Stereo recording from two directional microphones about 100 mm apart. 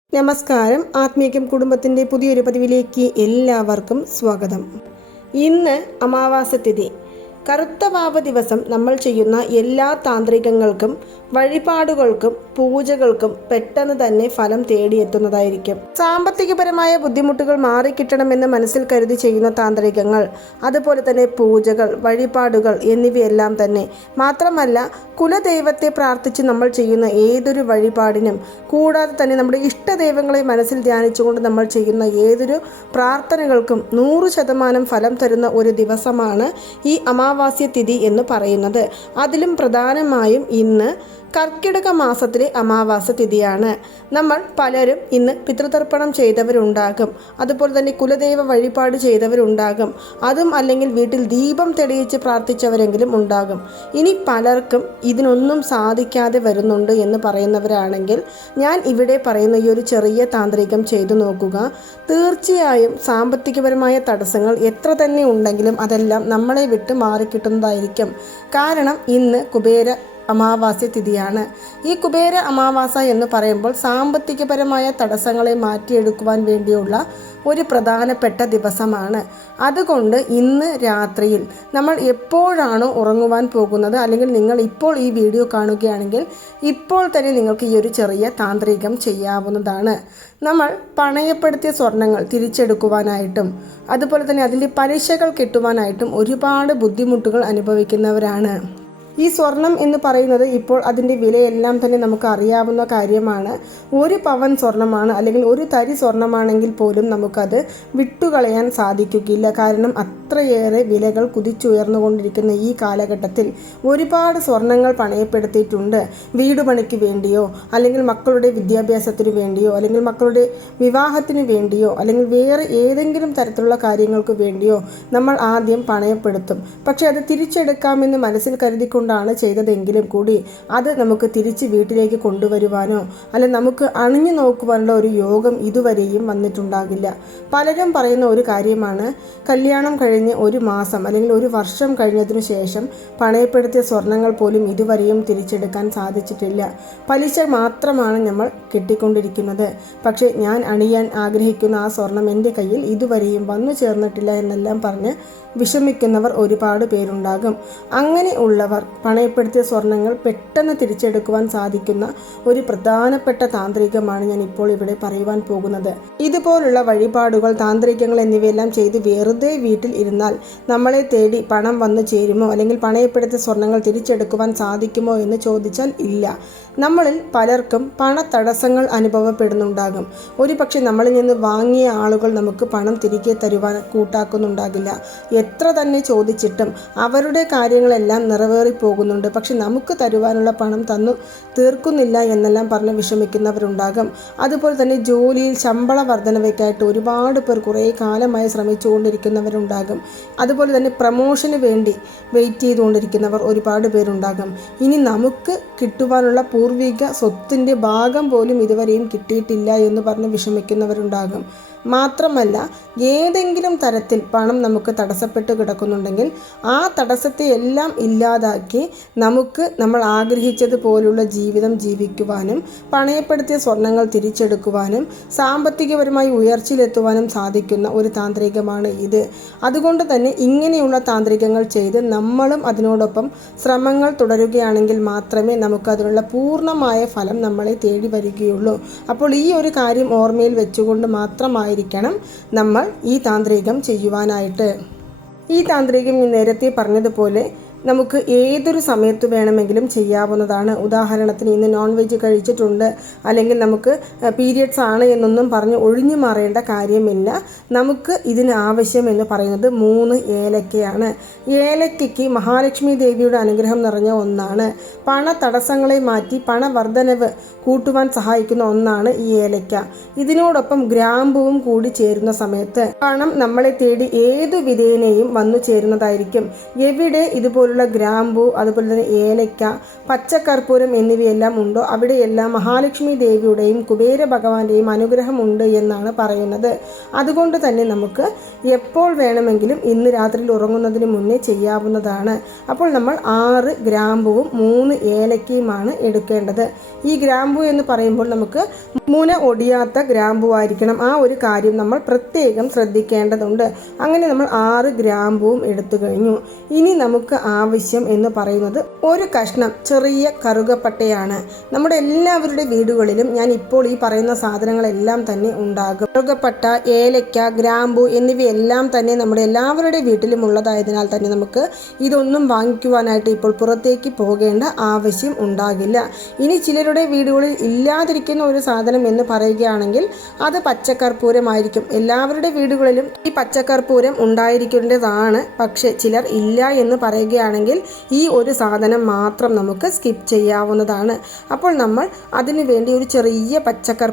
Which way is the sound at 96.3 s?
15° left (ahead or behind).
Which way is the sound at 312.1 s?
25° left (ahead or behind).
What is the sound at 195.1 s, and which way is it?
A woman's voice, 25° left (ahead or behind).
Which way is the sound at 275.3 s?
20° left (ahead or behind).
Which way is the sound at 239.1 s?
35° left (ahead or behind).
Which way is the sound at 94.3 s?
20° left (ahead or behind).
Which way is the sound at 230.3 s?
35° right (ahead or behind).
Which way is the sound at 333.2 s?
35° left (ahead or behind).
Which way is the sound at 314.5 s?
25° left (ahead or behind).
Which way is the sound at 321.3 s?
25° left (ahead or behind).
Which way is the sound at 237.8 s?
35° right (ahead or behind).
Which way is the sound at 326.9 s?
20° left (ahead or behind).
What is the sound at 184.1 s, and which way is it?
Speech, 35° left (ahead or behind).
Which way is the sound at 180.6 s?
35° left (ahead or behind).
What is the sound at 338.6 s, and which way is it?
A woman's voice, 35° left (ahead or behind).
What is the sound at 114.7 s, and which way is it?
A woman's voice, 30° left (ahead or behind).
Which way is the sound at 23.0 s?
35° left (ahead or behind).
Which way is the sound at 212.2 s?
30° left (ahead or behind).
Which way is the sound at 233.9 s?
25° left (ahead or behind).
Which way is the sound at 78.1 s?
35° right (ahead or behind).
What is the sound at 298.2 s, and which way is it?
A woman's voice, 20° left (ahead or behind).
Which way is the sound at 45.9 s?
40° left (ahead or behind).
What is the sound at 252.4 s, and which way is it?
Speech, 20° left (ahead or behind).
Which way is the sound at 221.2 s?
35° right (ahead or behind).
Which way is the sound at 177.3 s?
35° left (ahead or behind).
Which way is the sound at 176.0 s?
35° left (ahead or behind).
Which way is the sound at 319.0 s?
40° left (ahead or behind).